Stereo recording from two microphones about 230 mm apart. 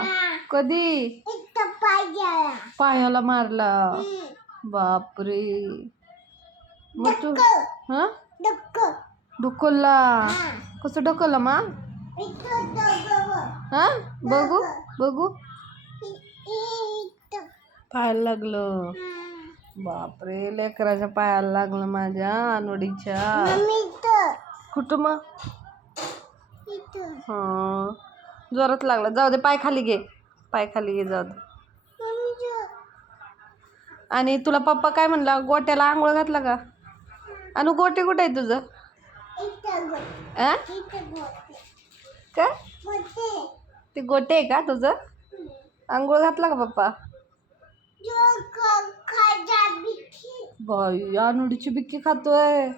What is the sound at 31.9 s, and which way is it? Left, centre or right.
Child singing, centre.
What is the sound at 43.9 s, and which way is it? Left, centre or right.
Speech, centre.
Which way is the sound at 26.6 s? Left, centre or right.
Centre.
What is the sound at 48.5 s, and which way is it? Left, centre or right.
Child singing, left.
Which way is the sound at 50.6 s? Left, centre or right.
Centre.